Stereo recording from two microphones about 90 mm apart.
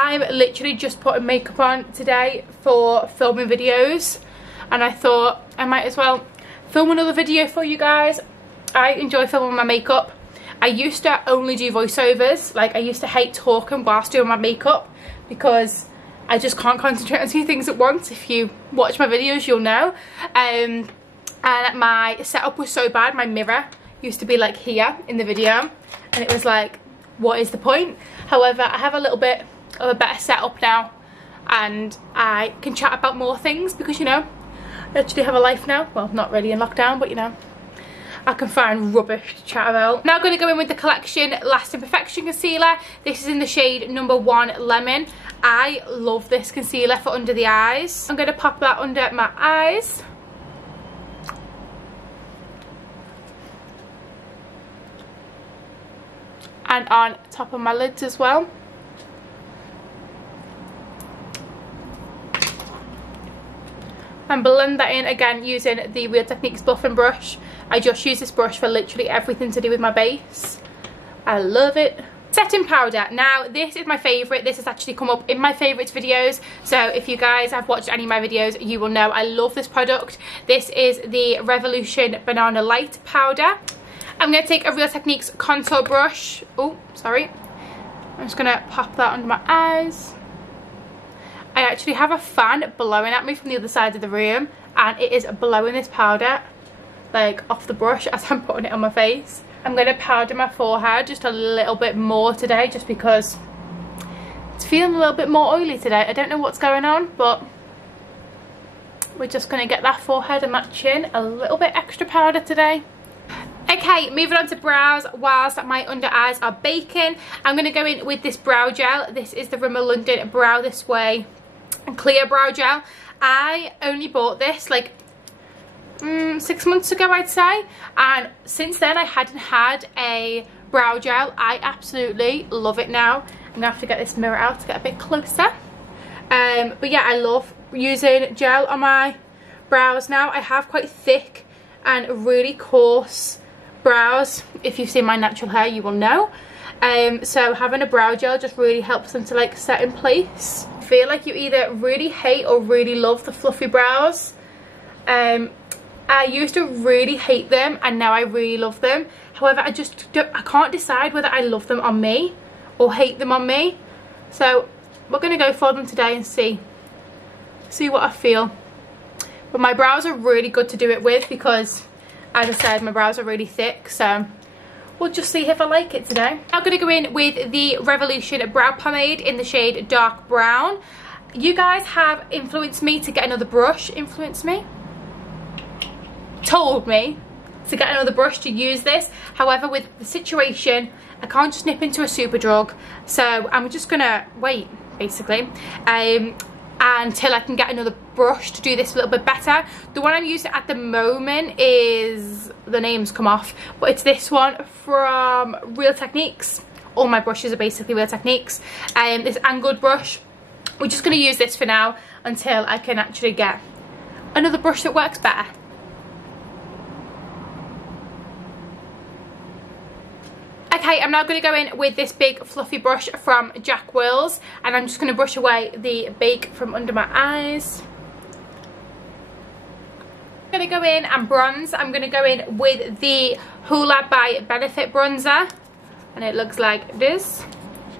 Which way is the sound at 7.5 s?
15° right (ahead or behind).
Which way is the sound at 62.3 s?
20° right (ahead or behind).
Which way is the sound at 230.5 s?
15° right (ahead or behind).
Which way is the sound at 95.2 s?
10° right (ahead or behind).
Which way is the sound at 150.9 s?
15° right (ahead or behind).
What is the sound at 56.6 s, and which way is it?
A woman's voice, 5° right (ahead or behind).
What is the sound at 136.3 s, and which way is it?
A woman's voice, centre (ahead or behind).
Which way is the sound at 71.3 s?
10° right (ahead or behind).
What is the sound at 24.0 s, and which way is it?
A woman's voice, 10° right (ahead or behind).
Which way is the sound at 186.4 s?
15° right (ahead or behind).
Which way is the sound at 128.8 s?
20° right (ahead or behind).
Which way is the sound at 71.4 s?
10° right (ahead or behind).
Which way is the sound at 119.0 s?
5° right (ahead or behind).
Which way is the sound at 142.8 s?
Centre (ahead or behind).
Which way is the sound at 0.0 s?
10° right (ahead or behind).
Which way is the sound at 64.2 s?
10° right (ahead or behind).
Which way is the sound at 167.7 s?
15° right (ahead or behind).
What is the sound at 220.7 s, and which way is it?
A woman's voice, 5° right (ahead or behind).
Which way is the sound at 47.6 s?
5° right (ahead or behind).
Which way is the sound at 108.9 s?
10° right (ahead or behind).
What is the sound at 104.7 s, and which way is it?
A woman's voice, 10° right (ahead or behind).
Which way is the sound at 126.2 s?
5° right (ahead or behind).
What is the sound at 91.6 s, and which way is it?
A woman's voice, 10° right (ahead or behind).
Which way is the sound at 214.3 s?
10° right (ahead or behind).